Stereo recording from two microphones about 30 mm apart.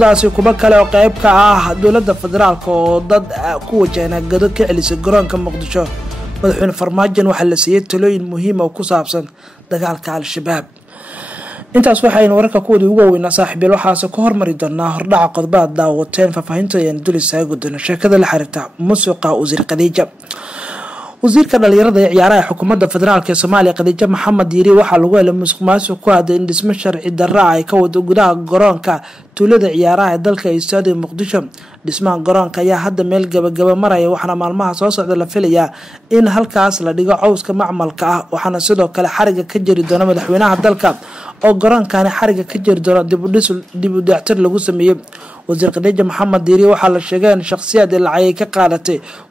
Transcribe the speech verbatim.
taasi kuba kale oo qayb ka ah dawladda federaalka oo dad ku wajahna gado ka celisay garoonka Muqdisho madaxweyne Farmaajo waxa la siiyay talooyin muhiim ah oo ku saabsan dagaalka al-shabaab intaas waxayna wararka kuwada ugu weyn saaxiibil waxaas ka hormari doonaa hordhaca qodobada daawateen faafahinta ee dulisay gudana sheekada la xiriirta musuqa wasiir Khadiija wasiirka dhalinyarada ee ciyaaraha xukuumadda federaalka ee Soomaaliya Khadiija Maxamed Yiri waxa lagu helay musuqmaasuq ku aaday in dhismo sharci darro ay ka wado gudaha garoonka tuulada ciyaaraha dalka Istaadiyo Muqdisho dhismaha garoonka ayaa hadda meel gabagaba maraya waxana maalmaha soo socda la filayaa in halkaas la dhigo cawska macmalka ah waxana sidoo kale xariga ka jiri doona madaxweynaha dalka oo garoonkan xariga ka jiri doona dib u dhis dib u dayactir lagu sameeyay wasiir Khadiija Maxamed Yiri waxa la sheegay in shakhsiyaad lacag ka qaadatay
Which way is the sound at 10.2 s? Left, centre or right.
Right.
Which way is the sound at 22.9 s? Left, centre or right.
Right.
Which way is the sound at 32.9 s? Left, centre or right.
Right.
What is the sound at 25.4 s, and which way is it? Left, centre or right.
Speech, right.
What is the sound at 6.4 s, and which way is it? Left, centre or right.
Speech, centre.